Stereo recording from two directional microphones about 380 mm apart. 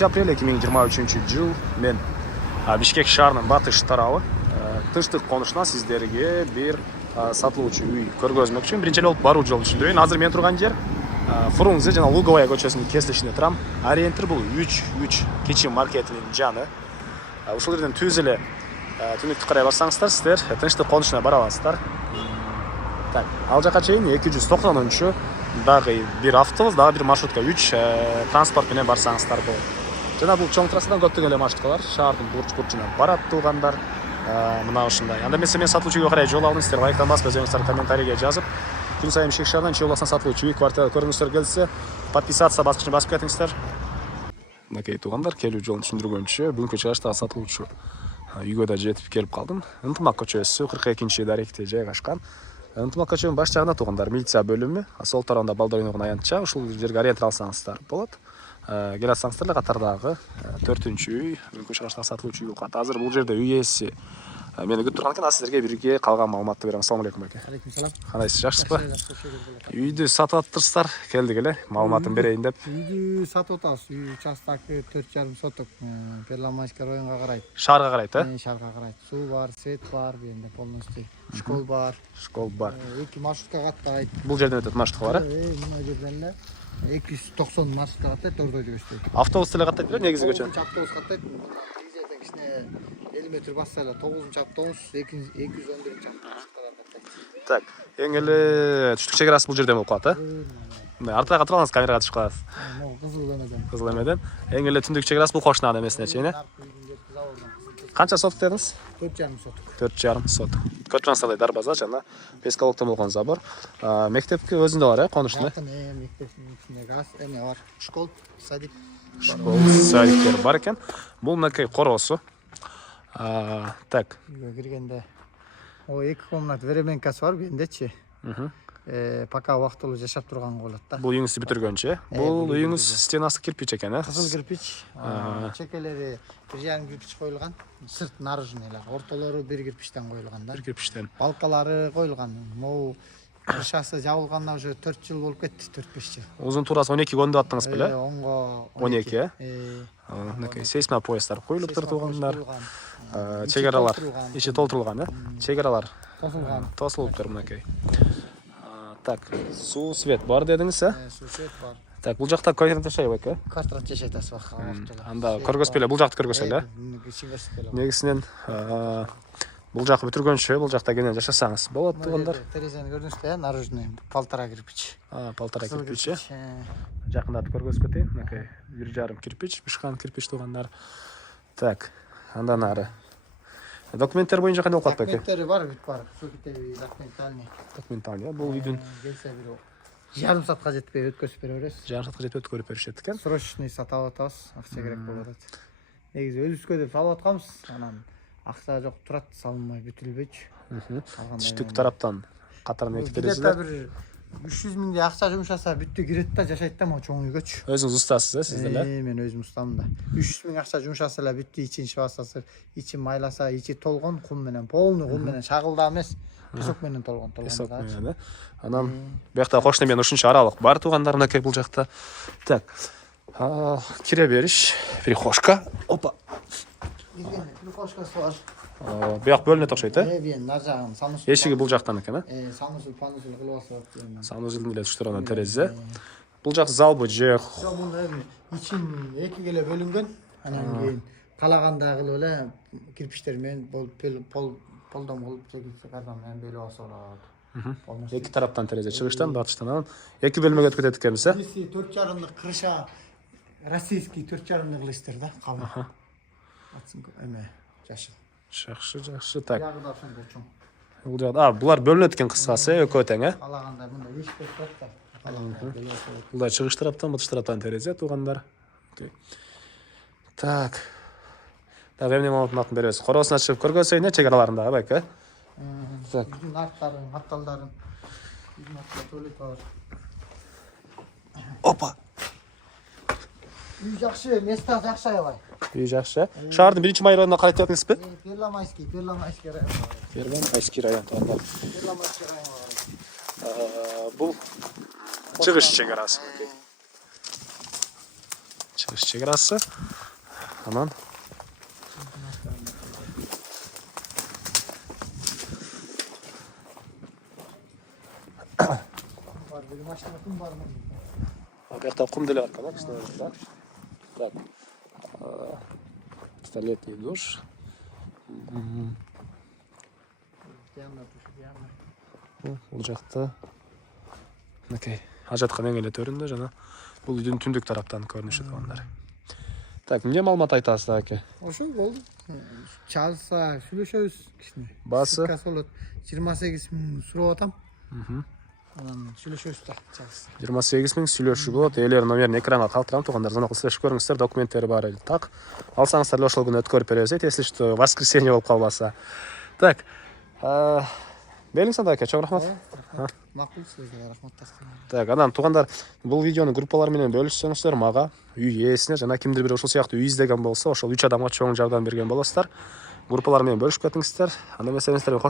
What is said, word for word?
апрель эки миң жыйырма үчүнчү жыл мен Бишкек шаарынын батыш тарабы Тыштык конушунан сиздерге бир сатылуучу үй көргөзмөкчүмүн. Биринчи болуп баруу жолун түшүндүрөйүн. Азыр мен турган жер Фрунзе жана Луговая көчөсүнүн кесилишинде турам. Ориентир бул үч үч кичи маркетинин жаны. Ушул жерден түз эле түнүктү карай барсаңыздар, сиздер Тыштык конушуна бара аласыздар. Так, ал жака чейин эки жүз токсонунчу дагы бир автобус, дагы бир маршрутка үч транспорт менен барсаңыздар болот. Жана бул чоң трассадан көптөгөн эле маршруткалар шаардын бурч-бурчуна барат туугандар. Мына ушундай. Анда эмесе мен сатылуучуга карай жол алдым, сиздер лайктан басып, өзүңүздөр комментарийге жазып, күн сайын Бишкек шаарынан чүй уласынан сатылуучу үй квартира көргүңүздөр келсе, подписаться баскычын басып кетиңиздер. Мынакей туугандар, келүү жолун түшүндүргөнчө, бүгүнкү чыгыштагы сатылуучу үйгө да жетип келип калдым. Ынтымак көчөсү кырк экинчи даректе жайгашкан. Ынтымак көчөнүн баш жагында туугандар милиция бөлүмү, сол тарабында балдар ойногон аянтча, ушул жерге ориентир алсаңыздар болот. Келе алсаңыздар эле катардагы төртүнчү үй, бүгүнкү чыгыштагы сатылуучу үй болот. Азыр бул жерде үй ээси мени күтүп турган экен, а сиздерге бирге калган маалыматты берем. Ассаламу алейкум аке. Алейкум салам. Кандайсыз, жакшысызбы? Үйдү сатып атыптырсыздар, келдик эле, маалыматын берейин деп. Үйдү сатып атабыз. Үй участогу төрт жарым соток, Перламайский районго карайт. Шаарга карайт, э? Шаарга карайт. Суу бар, свет бар, бенде полностью. Школ бар. Школ бар. эки маршрутка каттайт. Бул жерден өтөт маршруткалар, э? Мына жерден эле эки жүз токсон маршрутка каттайт, ордой жүрөштөй. Автобус деле каттайт беле, негизи көчө. Автобус каттайт. Кичине элүү метр басса эле тогузунчу автобус, эки жүз он биринчи автобус каттайт. Так, эң эле түштүк чек арасы бул жерден болуп калат, э? Мына артына катып алыңыз, камерага түшүп каласыз. Могу кызыл эмеден. Кызыл эмеден. Эң эле түндүк чек арасы бул кошуна эмесине чейин, э? Канча соток дедиңиз? төрт жарым соток. төрт жарым соток. Көчмансалай дарбаза жана пескалоктон болгон забор. Мектепке өзүндө бар, э, конуштун, э? Мектептин ичинде газ, эме бар. Школ, садик. Школ, садиктер бар экен. Бул мынакей коросу. Так. Үйгө киргенде о эки комнат временкасы бар бендечи. Э, пока убактылуу жашап турганга болот да. Бул үйүңүздү бүтүргөнчө, э? Бул үйүңүз стенасы кирпич экен, э? Кызыл кирпич. Чекелери бир жарым кирпич коюлган. Сырт наружный эле, ортолору бир кирпичтен коюлган да. Бир кирпичтен. Балкалары коюлган. Могу крышасы жабылгандан уже төрт жыл болуп кетти, төрт беш жыл. Узун туурасы он эки гон деп аттыңыз беле? онго он эки, э? Мынакей сейсма поястар коюлуп тур туугандар. Чек аралар ичи толтурулган, э? Чек аралар тосулган. Тосулуптур мынакей. Так, суу свет бар дедиңиз, э? Суу свет бар. Так, бул жакта квартираны жашайбык, э? Квартираны жашайтасыз убактылуу. Анда көргөзүп эле, бул жакты көргөзө эле. Негизинен бул жакты бүтүргөнчө, бул жакта кенен жашасаңыз болот туугандар. Терезени көрдүңүзбү, наружный полтора кирпич. А, полтора кирпич. Жакындатып көргөзүп кетейин. Мынакей бир жарым кирпич, бышкан кирпич туугандар. Так, андан ары. Документтер боюнча кандай болуп калат беке? Документтери бар, бүт бар. Сукитеби документальный. Документальный, бул үйдүн келсе бир жарым саатка жетпей өткөзүп бере бересиз. Жарым саатка жетпей өткөрүп беришет экен. Срочный сатып атабыз, акча керек болот. негизи өзүбүзгө деп салып атканбыз. Анан акча жок турат, салынмай бүтүлбөйчү. Түштүк тараптан катар мектеп бересиздер. бир үч жүз миңдей акча жумшаса бүттү кирет да, жашайт да могу чоң үйгөчү. Өзүңүз устасыз э, сиз деле? Мен өзүм устамын да. үч жүз миң акча жумшаса эле бүттү, ичин шыбасасы, ичи майласа, ичи толгон, кум менен, полный кум менен, шагылда эмес, песок менен толгон, толгон. Песок менен, э. Анан биякта кошуна мен ушунча аралык бар туугандарым экен бул жакта. Так. Кире бериш, прихожка. Опа. Прихожкасы бар. Бияк бөлүнөт окшойт, э? Э, нар жагын санузел. Эшиги бул жактан экен, э? Э, санузел, панузел кылып алсак. Санузелдин эле түштөрүнөн терезе. Бул жак залбы же? Жок, муну ичин экиге эле бөлүнгөн. Анан кийин калаганда кылып эле кирпичтер менен пол пол полдом кылып тегиз кардан менен бөлүп алса болот. Эки тараптан терезе, чыгыштан, батыштан. Анан эки бөлмөгө өтүп кетет экенбиз, э? Бириси төрт жарымдык крыша, российский төрт жарымдык кылыштыр да, кабыл. Атсын эме, жашыл. Жакшы, жакшы, так. Ягыда ошондой чоң. Бул жакта, а, булар бөлүнөт экен кыскасы, экөө тең, э? Калаганда мындай эшик бар да. Калаганда. Булар чыгыш тараптан, батыш тараптан терезе, туугандар. Так. Дагы эмне болот атын беребиз. Коросун ачып көргөзөйүн, чек араларындагы байк, э? Так. Биздин арттарын, атталдарын. Биздин аттар туалет бар. Опа. Үй жакшы, места жакшы аябай. Үй жакшы. Шаардын биринчи майрайонуна карайт экенсизби? Перламайский, Перламайский район. Перламайский район, туугандар. Перламайский район. Бул чыгыш чек арасы. Чыгыш чек арасы. Анан машина кум бармы? Бияқта кум деле бар экен, так. Туалетный душ. Бул жакта. Окей. Ажаткан эң эле төрүндө жана бул үйдүн түндүк тараптан көрүнүшү туугандар. Так, эмне маалымат айтасыз аке? Ошо болду. Чалса, сүйлөшөбүз кичине. Басы жыйырма сегиз миң сурап атам. Анан сүйлөшөбүз да, чалса. жыйырма сегиз миң сүйлөшүү болот. Элер номерин экранга калтырам, туугандар, звонок сүйлөшүп көрүңүздөр, документтери бар эле. Так, алсаңыздар эле ошол күнү өткөрүп беребиз, если что, воскресенье болуп калбаса. Так. Белиң санда аке, чоң рахмат. Макул, сизге рахмат. Так, анан туугандар, бул видеону группалар менен бөлүшсөңүздөр, мага, үй ээсине жана кимдир бир ошол сыяктуу үй издеген болсо, ошол үч адамга чоң жардам берген болосуздар. Группалар менен бөлүшүп кетиңиздер. Анда эмесеңиздер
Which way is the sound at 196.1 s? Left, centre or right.
Left.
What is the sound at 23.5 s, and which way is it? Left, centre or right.
Speech, centre.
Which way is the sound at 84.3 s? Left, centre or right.
Centre.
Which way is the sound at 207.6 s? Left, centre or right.
Centre.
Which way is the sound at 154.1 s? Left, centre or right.
Right.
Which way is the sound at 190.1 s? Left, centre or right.
Left.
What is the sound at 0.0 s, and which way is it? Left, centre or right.
Speech, centre.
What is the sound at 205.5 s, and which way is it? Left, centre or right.
Speech, left.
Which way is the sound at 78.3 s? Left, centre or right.
Right.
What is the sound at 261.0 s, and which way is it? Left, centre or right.
Speech, centre.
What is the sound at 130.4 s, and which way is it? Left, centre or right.
A man's voice, left.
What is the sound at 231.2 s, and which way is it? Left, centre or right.
Speech, centre.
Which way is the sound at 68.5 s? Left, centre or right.
Centre.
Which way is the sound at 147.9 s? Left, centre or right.
Right.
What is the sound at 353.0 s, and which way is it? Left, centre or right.
Speech, right.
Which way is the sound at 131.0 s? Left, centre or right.
Centre.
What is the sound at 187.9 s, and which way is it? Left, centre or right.
Speech, centre.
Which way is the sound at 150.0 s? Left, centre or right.
Centre.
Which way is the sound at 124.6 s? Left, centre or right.
Centre.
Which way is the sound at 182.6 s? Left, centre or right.
Centre.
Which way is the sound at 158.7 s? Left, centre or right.
Centre.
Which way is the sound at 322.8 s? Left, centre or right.
Centre.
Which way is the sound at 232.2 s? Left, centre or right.
Right.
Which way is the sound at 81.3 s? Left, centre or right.
Right.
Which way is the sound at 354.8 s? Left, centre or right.
Centre.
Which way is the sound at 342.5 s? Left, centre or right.
Centre.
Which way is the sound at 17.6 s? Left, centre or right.
Centre.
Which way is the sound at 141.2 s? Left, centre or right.
Right.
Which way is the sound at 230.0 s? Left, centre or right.
Right.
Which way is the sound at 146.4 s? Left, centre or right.
Centre.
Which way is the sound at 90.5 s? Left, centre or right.
Right.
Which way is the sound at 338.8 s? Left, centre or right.
Centre.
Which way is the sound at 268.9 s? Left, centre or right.
Centre.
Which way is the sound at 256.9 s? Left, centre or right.
Right.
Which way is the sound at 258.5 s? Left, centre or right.
Centre.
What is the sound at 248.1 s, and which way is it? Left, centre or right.
Speech, centre.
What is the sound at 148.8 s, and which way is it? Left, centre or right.
Speech, centre.